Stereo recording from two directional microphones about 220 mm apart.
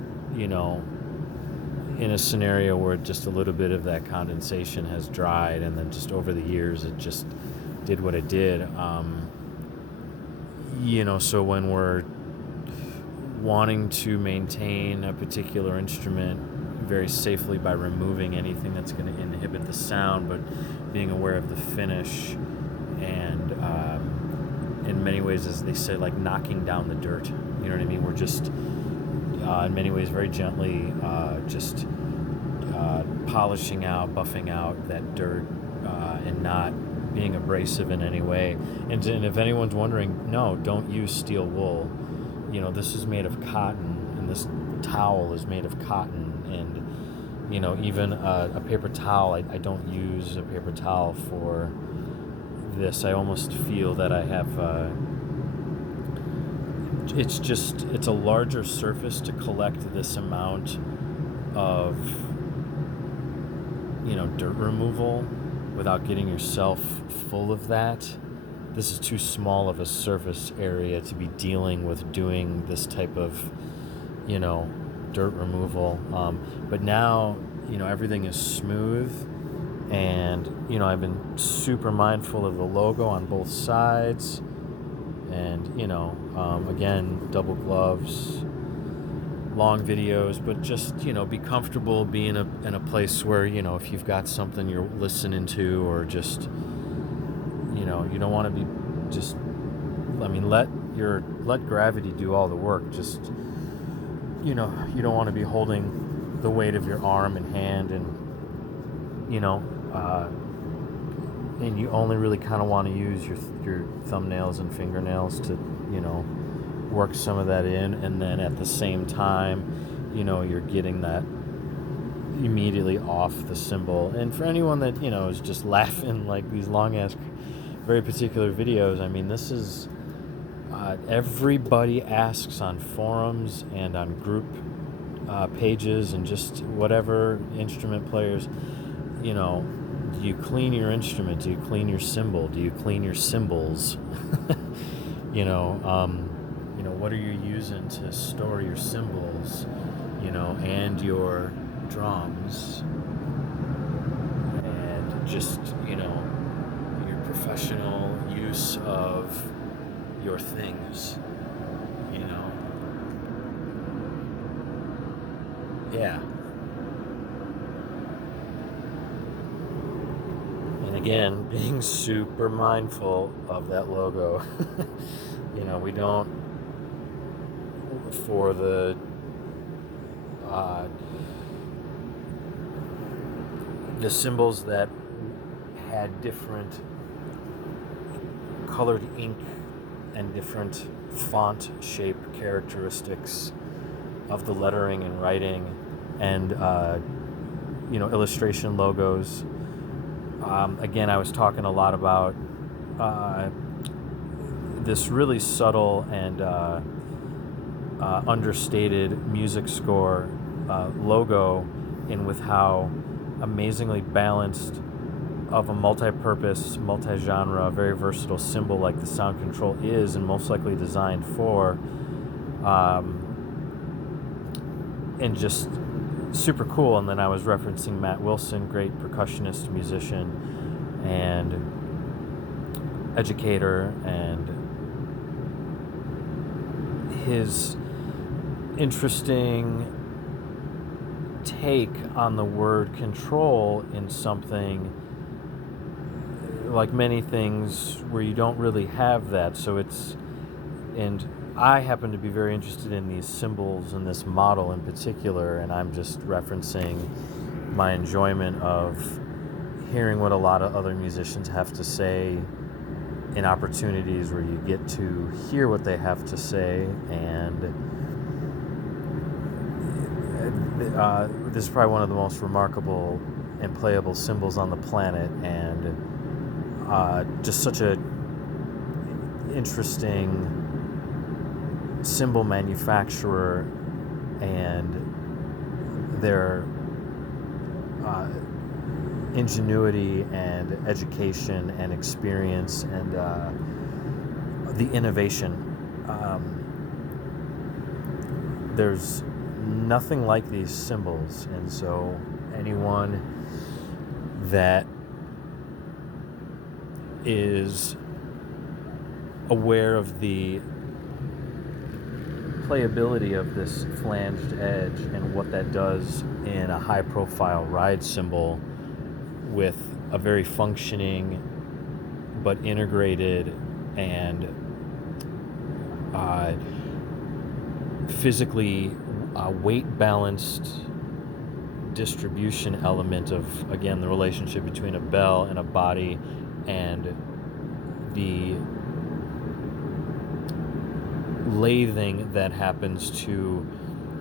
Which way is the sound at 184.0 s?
20° left (ahead or behind).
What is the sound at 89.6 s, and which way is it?
Speech, 35° left (ahead or behind).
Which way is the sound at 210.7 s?
20° left (ahead or behind).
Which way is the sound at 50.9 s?
25° left (ahead or behind).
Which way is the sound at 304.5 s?
35° left (ahead or behind).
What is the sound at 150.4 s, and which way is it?
Speech, 30° left (ahead or behind).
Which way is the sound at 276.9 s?
25° left (ahead or behind).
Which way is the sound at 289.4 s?
20° left (ahead or behind).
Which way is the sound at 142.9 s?
35° left (ahead or behind).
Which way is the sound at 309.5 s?
35° left (ahead or behind).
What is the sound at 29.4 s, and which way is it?
Speech, 30° left (ahead or behind).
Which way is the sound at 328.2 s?
25° left (ahead or behind).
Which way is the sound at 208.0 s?
20° left (ahead or behind).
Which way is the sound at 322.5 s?
30° left (ahead or behind).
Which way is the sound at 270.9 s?
20° left (ahead or behind).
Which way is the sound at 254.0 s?
25° left (ahead or behind).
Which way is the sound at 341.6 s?
25° left (ahead or behind).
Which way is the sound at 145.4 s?
30° left (ahead or behind).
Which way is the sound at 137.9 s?
25° left (ahead or behind).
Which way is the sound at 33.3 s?
30° left (ahead or behind).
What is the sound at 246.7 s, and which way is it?
Speech, 15° left (ahead or behind).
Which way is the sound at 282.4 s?
20° left (ahead or behind).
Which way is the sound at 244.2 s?
15° left (ahead or behind).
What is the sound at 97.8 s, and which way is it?
Speech, 25° left (ahead or behind).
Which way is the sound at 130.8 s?
30° left (ahead or behind).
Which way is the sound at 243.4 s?
50° left (ahead or behind).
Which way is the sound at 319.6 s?
30° left (ahead or behind).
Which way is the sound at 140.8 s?
25° left (ahead or behind).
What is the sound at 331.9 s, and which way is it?
Speech, 25° left (ahead or behind).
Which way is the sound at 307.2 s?
35° left (ahead or behind).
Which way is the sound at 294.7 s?
20° left (ahead or behind).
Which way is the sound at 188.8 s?
20° left (ahead or behind).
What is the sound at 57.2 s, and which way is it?
Speech, 20° left (ahead or behind).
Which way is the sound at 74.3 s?
30° left (ahead or behind).